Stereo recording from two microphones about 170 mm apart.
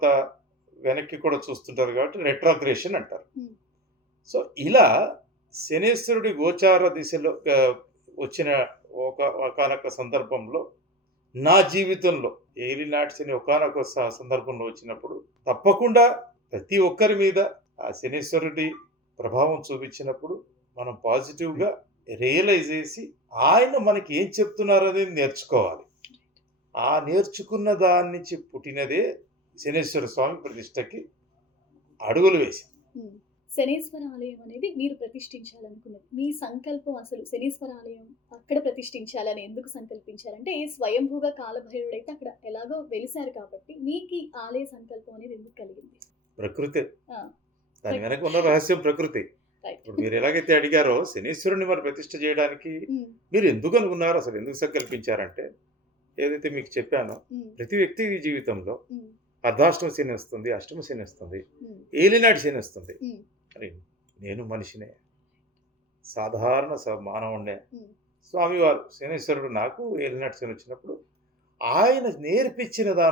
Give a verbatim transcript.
కాస్త వెనక్కి కూడా చూస్తుంటారు కాబట్టి రెట్రోగ్రెషన్ అంటారు. సో ఇలా శనీశ్వరుడి గోచార దిశలో వచ్చిన ఒక ఒకానొక సందర్భంలో నా జీవితంలో ఏలినాటి శని ఒకానొక సందర్భంలో వచ్చినప్పుడు తప్పకుండా ప్రతి ఒక్కరి మీద ఆ శనీశ్వరుడి ప్రభావం చూపించినప్పుడు మనం పాజిటివ్గా రియలైజ్ చేసి ఆయన మనకి ఏం చెప్తున్నారు అనేది నేర్చుకోవాలి. ఆ నేర్చుకున్న దాని నుంచి పుట్టినదే శనీశ్వర స్వామి ప్రతిష్టకి అడుగులు వేసింది. శనీశ్వర ఆలయం అనేది మీరు ప్రతిష్ఠించాలనుకున్నది మీ సంకల్పం. అసలు శనీశ్వర ఆలయం అక్కడ ప్రతిష్ఠించాలని ఎందుకు సంకల్పించారంటే స్వయంభూగా కాలభైరుడైతే అక్కడ ఎలాగో వెలిసారు కాబట్టి మీకు ఈ ఆలయ సంకల్పం అనేది ఎందుకు కలిగింది? ప్రకృతి, దాని వెనక ఉన్న రహస్యం ప్రకృతి. ఇప్పుడు మీరు ఎలాగైతే అడిగారో శనీశ్వరుని మరి ప్రతిష్ఠ చేయడానికి మీరు ఎందుకు అనుకున్నారు, అసలు ఎందుకు సంకల్పించారంటే ఏదైతే మీకు చెప్పానో ప్రతి వ్యక్తి జీవితంలో అర్ధాష్టమ శని వస్తుంది, అష్టమ శని వస్తుంది, ఏలినాటి శని వస్తుంది. మరి నేను మనిషినే, సాధారణ మానవుడినే. స్వామివారు శనీశ్వరుడు నాకు ఏలినాటి శని వచ్చినప్పుడు ఆయన నేర్పించిన దాని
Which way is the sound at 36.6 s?
35° left (ahead or behind).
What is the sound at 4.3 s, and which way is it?
A man's voice, 65° right (ahead or behind).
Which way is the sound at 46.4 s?
55° right (ahead or behind).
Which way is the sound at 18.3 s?
60° right (ahead or behind).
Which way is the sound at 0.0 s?
60° right (ahead or behind).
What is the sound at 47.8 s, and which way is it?
Speech, 55° right (ahead or behind).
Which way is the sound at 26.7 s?
60° right (ahead or behind).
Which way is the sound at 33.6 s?
35° left (ahead or behind).